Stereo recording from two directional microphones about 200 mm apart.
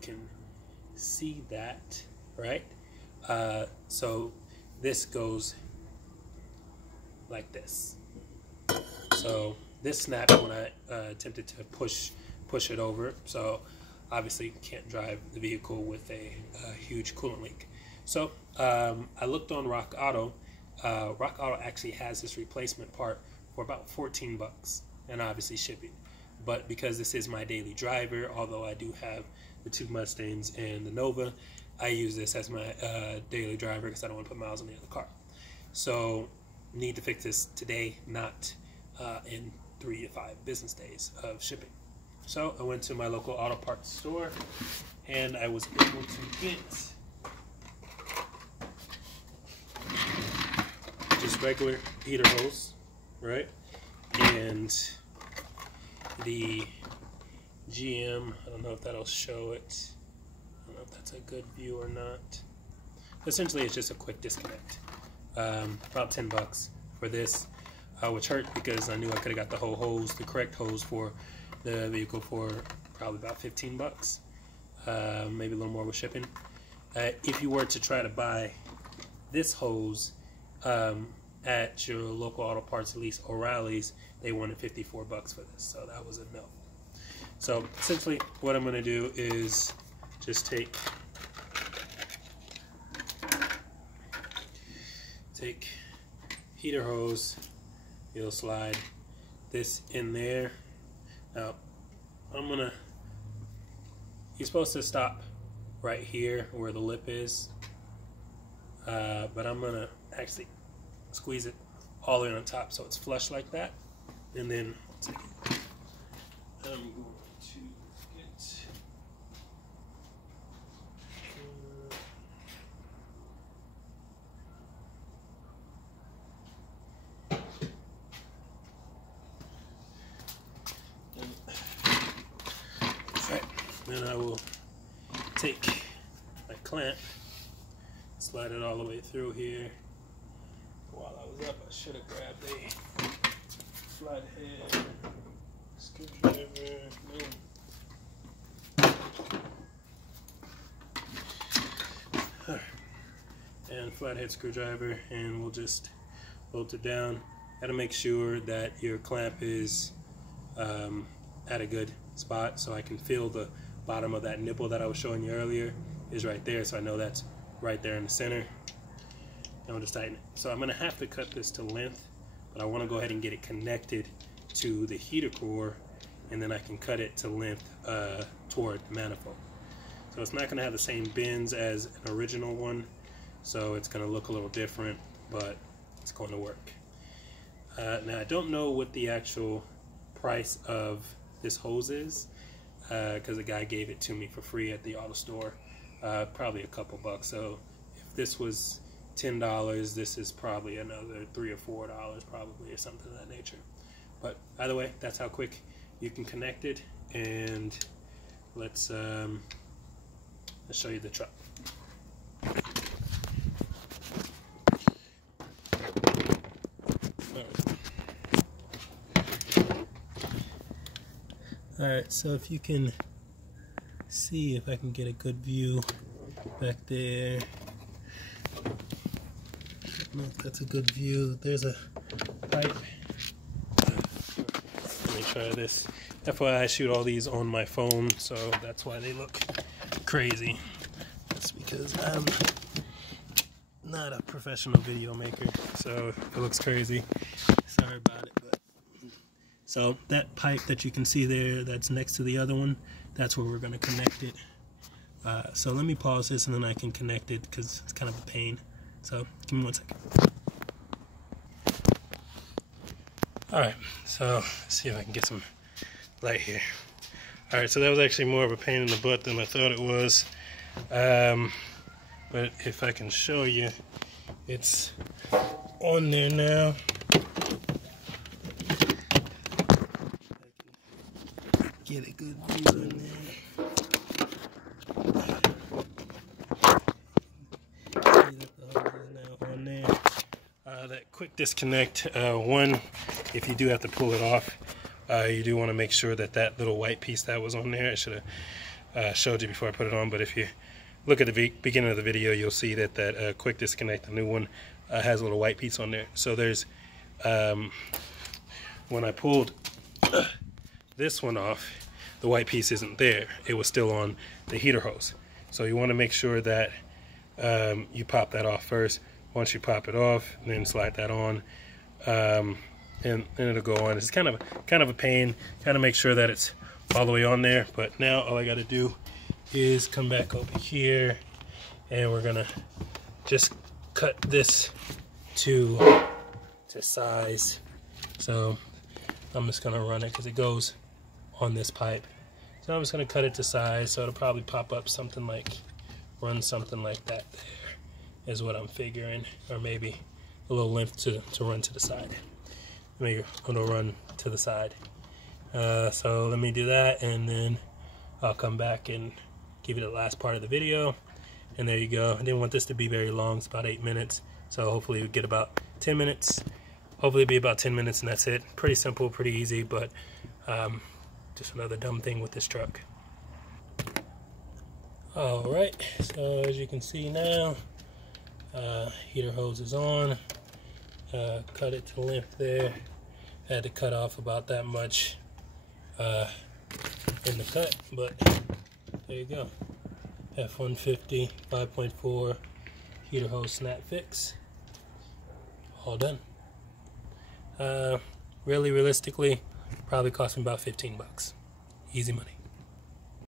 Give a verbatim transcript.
can see that, right? Uh, so this goes like this. So this snapped when I uh, attempted to push push it over. So obviously you can't drive the vehicle with a, a huge coolant leak. So um, I looked on Rock Auto. Uh, Rock Auto actually has this replacement part for about fourteen bucks, and obviously shipping. But because this is my daily driver, although I do have the two Mustangs and the Nova, I use this as my uh, daily driver because I don't want to put miles on the other car. So need to fix this today, not uh, in three to five business days of shipping. So I went to my local auto parts store and I was able to get just regular heater hose, right? And the G M, I don't know if that'll show it. I don't know if that's a good view or not. Essentially, it's just a quick disconnect. Um, about ten bucks for this, uh, which hurt because I knew I could have got the whole hose, the correct hose for the vehicle for probably about fifteen bucks, uh, maybe a little more with shipping. Uh, if you were to try to buy this hose um, at your local auto parts, at least O'Reilly's, they wanted fifty-four bucks for this, so that was a no. So essentially what I'm going to do is just take take heater hose, you'll slide this in there. Now I'm gonna, you're supposed to stop right here where the lip is, uh, but I'm gonna actually squeeze it all the way on top so it's flush like that, and then I'm going to get then I will take my clamp, slide it all the way through here. While I was up, I should have grabbed a flathead screwdriver. No. And flathead screwdriver, and we'll just bolt it down. Gotta make sure that your clamp is um, at a good spot so I can feel the bottom of that nipple that I was showing you earlier is right there, so I know that's right there in the center. And we'll just tighten it. So I'm going to have to cut this to length, but I want to go ahead and get it connected to the heater core, and then I can cut it to length uh, toward the manifold. So it's not going to have the same bends as an original one, so it's going to look a little different, but it's going to work. Uh, now I don't know what the actual price of this hose is, because uh, the guy gave it to me for free at the auto store, uh, probably a couple bucks. So if this was ten dollars, this is probably another three or four dollars probably, or something of that nature. But either way, that's how quick you can connect it. And let's um, let's show you the truck. Alright, so if you can see, if I can get a good view back there. I don't know if that's a good view. There's a pipe. Let me try this. F Y I, I shoot all these on my phone, so that's why they look crazy. That's because I'm not a professional video maker, so it looks crazy. Sorry about it. But so that pipe that you can see there, that's next to the other one, that's where we're going to connect it. Uh, so let me pause this and then I can connect it because it's kind of a pain. So give me one second. Alright, so let's see if I can get some light here. Alright, so that was actually more of a pain in the butt than I thought it was. Um, but if I can show you, it's on there now. Get a good view in there. See that the hose is now on there. Uh, that quick disconnect, uh, one, if you do have to pull it off, uh, you do want to make sure that that little white piece that was on there, I should have uh, showed you before I put it on, but if you look at the beginning of the video, you'll see that that uh, quick disconnect, the new one, uh, has a little white piece on there. So there's, um, when I pulled uh, this one off, the white piece isn't there. It was still on the heater hose. So you want to make sure that um, you pop that off first. Once you pop it off, then slide that on, um, and then it'll go on. It's kind of kind of a pain. Kind of make sure that it's all the way on there. But now all I got to do is come back over here, and we're gonna just cut this to to size. So I'm just gonna run it because it goes on this pipe. So I'm just going to cut it to size, so it'll probably pop up something like, run something like that there, is what I'm figuring, or maybe a little length to, to run to the side. Maybe it'll run to the side. Uh, so let me do that, and then I'll come back and give you the last part of the video. And there you go. I didn't want this to be very long. It's about eight minutes, so hopefully we get about ten minutes. Hopefully it'll be about ten minutes, and that's it. Pretty simple, pretty easy, but um, just another dumb thing with this truck. Alright, so as you can see now, uh, heater hose is on. Uh, cut it to length there. Had to cut off about that much uh, in the cut, but there you go. F one fifty five point four heater hose snap fix. All done. Uh, really, realistically, probably cost me about fifteen bucks. Easy money.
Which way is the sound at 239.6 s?
Centre (ahead or behind).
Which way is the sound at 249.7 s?
35° right (ahead or behind).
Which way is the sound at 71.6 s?
5° left (ahead or behind).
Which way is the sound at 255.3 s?
40° right (ahead or behind).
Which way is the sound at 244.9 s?
15° right (ahead or behind).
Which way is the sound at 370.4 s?
5° right (ahead or behind).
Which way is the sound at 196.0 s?
5° left (ahead or behind).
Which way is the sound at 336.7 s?
25° right (ahead or behind).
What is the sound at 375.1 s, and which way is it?
Speech, 10° right (ahead or behind).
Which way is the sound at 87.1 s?
10° left (ahead or behind).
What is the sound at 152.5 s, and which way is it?
Speech, 10° left (ahead or behind).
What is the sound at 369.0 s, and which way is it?
Speech, 40° right (ahead or behind).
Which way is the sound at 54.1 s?
5° left (ahead or behind).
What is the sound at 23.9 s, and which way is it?
Speech, centre (ahead or behind).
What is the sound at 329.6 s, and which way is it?
Speech, 25° right (ahead or behind).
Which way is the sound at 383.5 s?
25° right (ahead or behind).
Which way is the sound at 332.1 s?
35° right (ahead or behind).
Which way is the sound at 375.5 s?
30° right (ahead or behind).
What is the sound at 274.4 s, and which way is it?
Speech, 35° right (ahead or behind).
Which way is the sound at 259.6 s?
35° right (ahead or behind).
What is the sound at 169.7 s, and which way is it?
Speech, 10° left (ahead or behind).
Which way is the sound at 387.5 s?
25° right (ahead or behind).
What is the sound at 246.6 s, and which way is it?
Speech, 25° right (ahead or behind).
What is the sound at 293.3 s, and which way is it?
A man's voice, 15° left (ahead or behind).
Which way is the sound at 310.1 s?
25° left (ahead or behind).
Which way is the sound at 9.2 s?
Centre (ahead or behind).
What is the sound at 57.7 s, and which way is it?
Speech, 5° left (ahead or behind).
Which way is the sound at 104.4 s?
5° left (ahead or behind).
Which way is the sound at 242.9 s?
30° right (ahead or behind).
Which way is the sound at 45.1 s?
5° right (ahead or behind).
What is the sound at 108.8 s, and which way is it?
Speech, 5° left (ahead or behind).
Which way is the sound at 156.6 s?
5° left (ahead or behind).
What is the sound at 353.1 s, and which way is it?
Speech, 30° right (ahead or behind).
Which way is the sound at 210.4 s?
5° left (ahead or behind).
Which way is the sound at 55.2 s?
5° left (ahead or behind).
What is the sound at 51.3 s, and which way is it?
Speech, centre (ahead or behind).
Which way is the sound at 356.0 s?
25° right (ahead or behind).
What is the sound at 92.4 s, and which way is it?
Typing, centre (ahead or behind).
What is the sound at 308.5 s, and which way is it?
Speech, 5° left (ahead or behind).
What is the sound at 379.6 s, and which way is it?
Speech, 25° right (ahead or behind).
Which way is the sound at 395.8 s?
30° right (ahead or behind).